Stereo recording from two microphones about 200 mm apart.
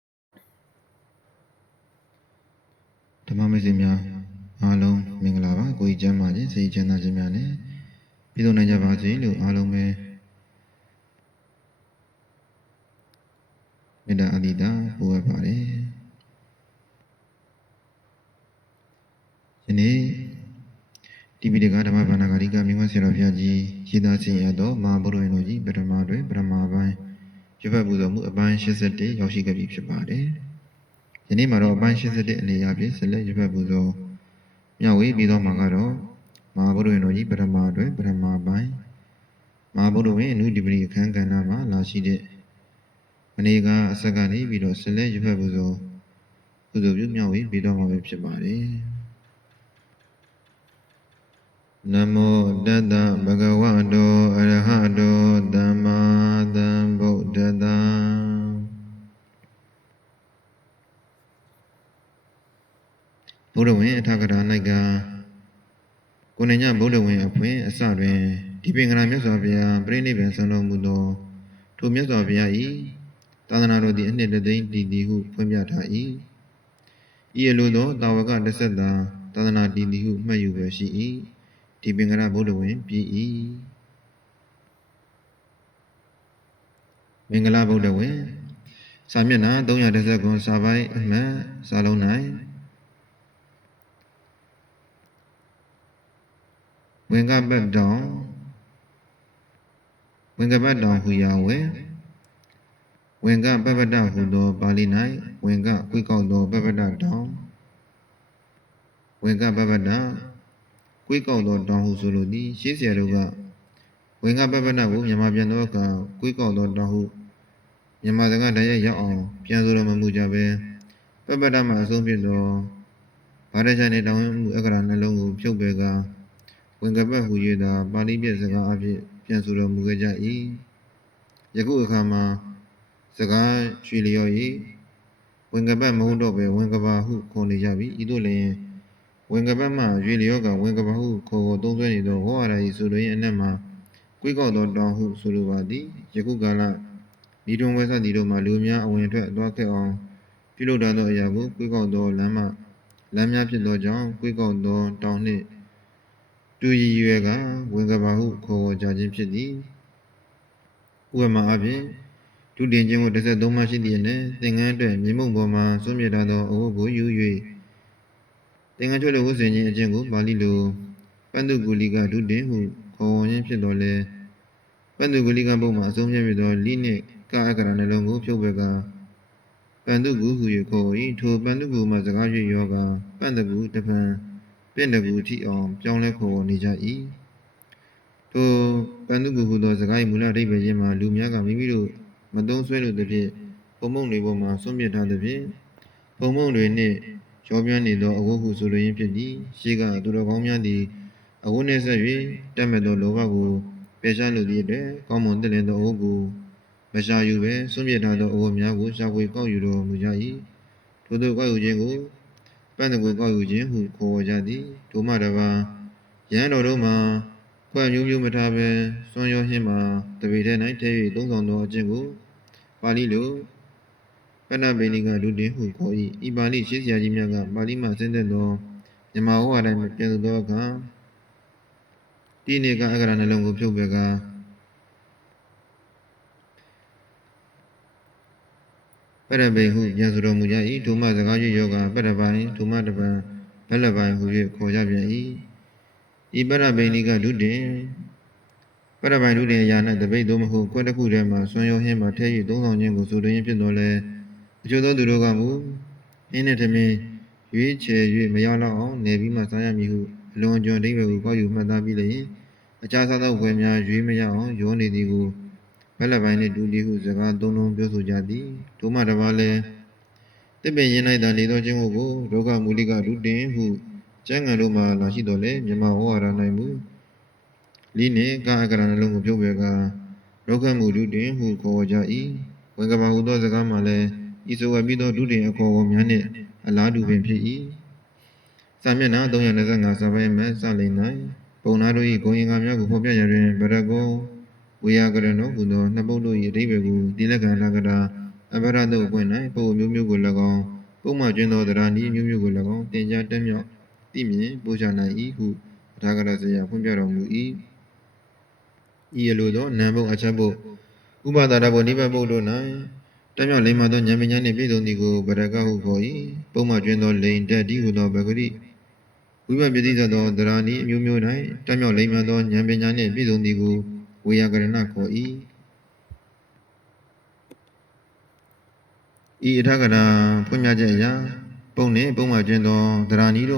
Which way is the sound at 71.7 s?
50° right (ahead or behind).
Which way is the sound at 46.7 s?
50° right (ahead or behind).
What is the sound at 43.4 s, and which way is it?
Speech, 50° right (ahead or behind).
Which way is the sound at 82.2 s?
50° right (ahead or behind).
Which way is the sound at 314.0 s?
50° right (ahead or behind).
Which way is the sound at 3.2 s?
50° right (ahead or behind).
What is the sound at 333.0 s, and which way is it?
Speech, 50° right (ahead or behind).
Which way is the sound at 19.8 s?
50° right (ahead or behind).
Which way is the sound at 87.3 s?
50° right (ahead or behind).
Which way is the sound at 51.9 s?
50° right (ahead or behind).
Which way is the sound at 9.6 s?
50° right (ahead or behind).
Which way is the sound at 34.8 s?
50° right (ahead or behind).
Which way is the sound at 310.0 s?
50° right (ahead or behind).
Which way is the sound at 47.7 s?
50° right (ahead or behind).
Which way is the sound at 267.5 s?
50° right (ahead or behind).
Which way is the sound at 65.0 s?
50° right (ahead or behind).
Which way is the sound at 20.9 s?
50° right (ahead or behind).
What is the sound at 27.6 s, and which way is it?
Speech, 50° right (ahead or behind).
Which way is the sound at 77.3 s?
50° right (ahead or behind).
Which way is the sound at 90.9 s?
50° right (ahead or behind).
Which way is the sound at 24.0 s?
50° right (ahead or behind).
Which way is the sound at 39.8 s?
50° right (ahead or behind).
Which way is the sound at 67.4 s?
50° right (ahead or behind).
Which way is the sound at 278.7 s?
50° right (ahead or behind).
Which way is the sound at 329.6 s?
50° right (ahead or behind).